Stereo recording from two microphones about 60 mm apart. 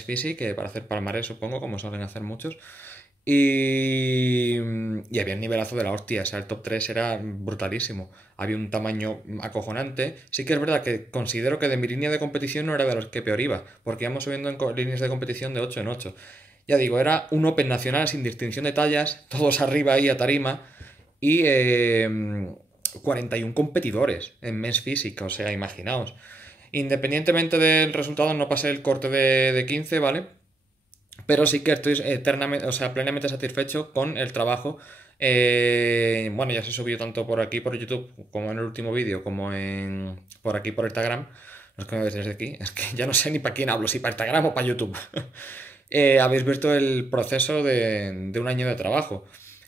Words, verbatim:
Fisi, que para hacer palmares, supongo, como suelen hacer muchos. Y, y había un nivelazo de la hostia, o sea, el top tres era brutalísimo. Había un tamaño acojonante. Sí que es verdad que considero que de mi línea de competición no era de los que peor iba, porque íbamos subiendo en líneas de competición de ocho en ocho. Ya digo, era un Open nacional sin distinción de tallas, todos arriba ahí a tarima, y eh, cuarenta y uno competidores en Men's Physique, o sea, imaginaos. Independientemente del resultado, no pasé el corte de, de quince, ¿vale? Pero sí que estoy eternamente, o sea, plenamente satisfecho con el trabajo. Eh, bueno, ya se subió tanto por aquí, por YouTube, como en el último vídeo, como en por aquí, por Instagram. No es que me veis desde aquí, es que ya no sé ni para quién hablo, si para Instagram o para YouTube. eh, habéis visto el proceso de, de un año de trabajo.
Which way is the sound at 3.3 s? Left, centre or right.
Left.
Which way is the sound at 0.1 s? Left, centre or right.
Left.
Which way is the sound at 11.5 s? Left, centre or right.
Left.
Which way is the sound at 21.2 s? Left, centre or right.
Left.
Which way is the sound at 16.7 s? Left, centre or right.
Left.